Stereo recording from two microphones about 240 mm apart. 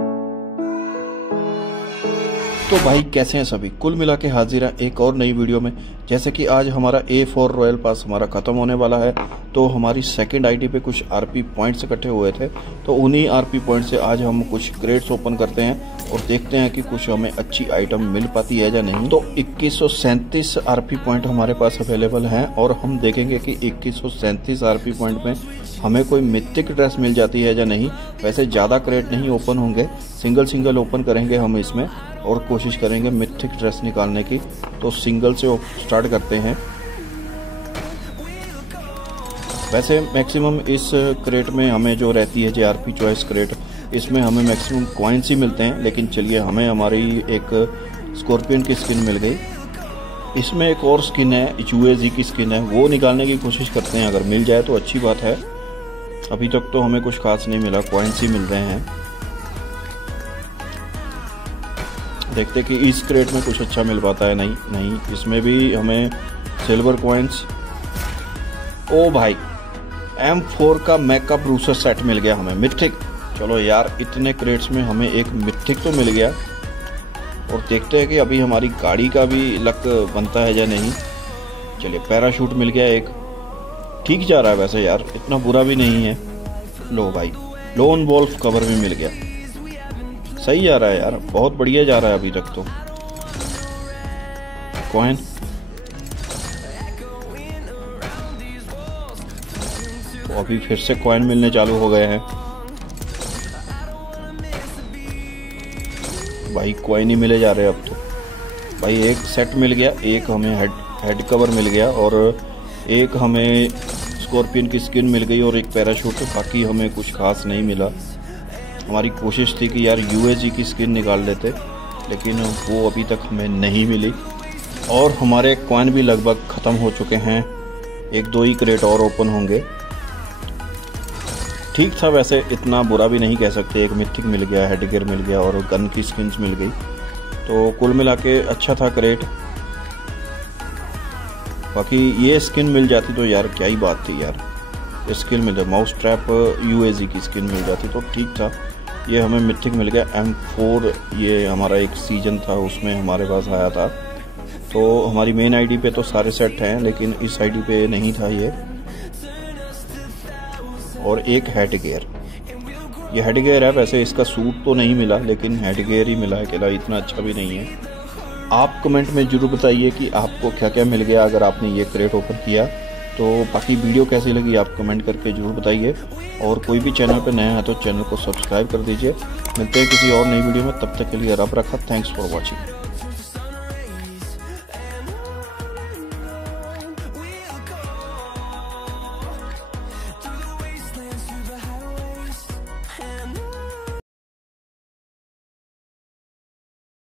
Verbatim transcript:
तो भाई कैसे हैं सभी, कुल मिला के हाजिर हैं एक और नई वीडियो में। जैसे कि आज हमारा ए फोर रॉयल पास हमारा ख़त्म होने वाला है, तो हमारी सेकंड आईडी पे कुछ आरपी पॉइंट्स इकट्ठे हुए थे, तो उन्हीं आरपी पॉइंट से आज हम कुछ क्रेट्स ओपन करते हैं और देखते हैं कि कुछ हमें अच्छी आइटम मिल पाती है या नहीं। तो इक्कीस सौ सैंतीस आरपी पॉइंट हमारे पास अवेलेबल हैं और हम देखेंगे कि इक्कीस सौ सैंतीस आरपी पॉइंट में हमें कोई मिथिक ड्रेस मिल जाती है या नहीं। वैसे ज़्यादा क्रेट नहीं ओपन होंगे, सिंगल सिंगल ओपन करेंगे हम इसमें और कोशिश करेंगे मिथिक ड्रेस निकालने की। तो सिंगल से स्टार्ट करते हैं। वैसे मैक्सिमम इस क्रेट में हमें जो रहती है जे आरपी चॉइस क्रेट, इसमें हमें मैक्सिमम कॉइन्स ही मिलते हैं, लेकिन चलिए हमें हमारी एक स्कॉर्पियन की स्किन मिल गई। इसमें एक और स्किन है, यूएजी की स्किन है, वो निकालने की कोशिश करते हैं, अगर मिल जाए तो अच्छी बात है। अभी तक तो हमें कुछ खास नहीं मिला, कॉइन्स ही मिल रहे हैं। देखते कि इस क्रेट में कुछ अच्छा मिल पाता है। नहीं नहीं इसमें भी हमें सिल्वर कॉइन्स। ओ भाई एम फोर का मेकअप ब्रूसर सेट मिल गया हमें, मिथिक। चलो यार, इतने क्रेट्स में हमें एक मिथिक तो मिल गया। और देखते हैं कि अभी हमारी गाड़ी का भी लक बनता है या नहीं। चलिए पैराशूट मिल गया एक, ठीक जा रहा है वैसे यार, इतना बुरा भी नहीं है। लो भाई लोन वोल्फ कवर भी मिल गया, सही जा रहा है यार, बहुत बढ़िया जा रहा है अभी तक तो। कॉइन तो अभी फिर से कॉइन मिलने चालू हो गए हैं भाई, कॉइन ही मिले जा रहे हैं अब तो। भाई एक सेट मिल गया, एक हमें हेड हेड कवर मिल गया और एक हमें स्कॉर्पियन की स्किन मिल गई और एक पैराशूट। बाकी हमें कुछ खास नहीं मिला। हमारी कोशिश थी कि यार यूएजी की स्किन निकाल लेते, लेकिन वो अभी तक हमें नहीं मिली। और हमारे कॉइन भी लगभग ख़त्म हो चुके हैं, एक दो ही क्रेट और ओपन होंगे। ठीक था वैसे, इतना बुरा भी नहीं कह सकते। एक मिथिक मिल गया, हेड गियर मिल गया और गन की स्किन्स मिल गई, तो कुल मिला के अच्छा था क्रेट। बाकी ये स्किन मिल जाती तो यार क्या ही बात थी यार, स्किन मिल जाए, माउस ट्रैप यूएजी की स्किन मिल जाती तो ठीक था। ये हमें मिथिक मिल गया एम फोर, ये हमारा एक सीजन था उसमें हमारे पास आया था। तो हमारी मेन आईडी पे तो सारे सेट हैं, लेकिन इस आईडी पे नहीं था ये। और एक हेड गियर, ये हेड गियर है, वैसे इसका सूट तो नहीं मिला, लेकिन हेड गियर ही मिला है, अकेला इतना अच्छा भी नहीं है। आप कमेंट में जरूर बताइए कि आपको क्या क्या मिल गया अगर आपने ये क्रेट ओपन किया। तो बाकी वीडियो कैसी लगी आप कमेंट करके जरूर बताइए, और कोई भी चैनल पर नया है तो चैनल को सब्सक्राइब कर दीजिए। मिलते हैं किसी और नई वीडियो में, तब तक के लिए रब रखा। Thanks for watching.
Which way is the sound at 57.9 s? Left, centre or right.
Centre.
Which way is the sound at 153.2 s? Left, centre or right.
Right.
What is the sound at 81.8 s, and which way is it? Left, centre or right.
Speech, right.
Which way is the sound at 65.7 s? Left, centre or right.
Right.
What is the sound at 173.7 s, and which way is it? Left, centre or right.
Speech, centre.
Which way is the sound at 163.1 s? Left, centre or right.
Centre.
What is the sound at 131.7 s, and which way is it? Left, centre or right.
Speech, centre.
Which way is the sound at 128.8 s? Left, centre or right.
Centre.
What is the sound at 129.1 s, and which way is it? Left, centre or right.
Speech, centre.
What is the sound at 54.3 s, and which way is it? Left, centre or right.
Speech, centre.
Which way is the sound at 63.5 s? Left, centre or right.
Centre.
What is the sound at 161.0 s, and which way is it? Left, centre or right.
Speech, centre.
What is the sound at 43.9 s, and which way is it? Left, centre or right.
Speech, centre.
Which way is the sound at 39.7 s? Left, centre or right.
Centre.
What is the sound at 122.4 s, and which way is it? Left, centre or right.
Speech, centre.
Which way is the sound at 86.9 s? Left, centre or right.
Centre.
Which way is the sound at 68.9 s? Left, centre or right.
Right.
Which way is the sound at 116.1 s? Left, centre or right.
Centre.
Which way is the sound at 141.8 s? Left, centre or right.
Centre.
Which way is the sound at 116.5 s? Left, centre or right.
Centre.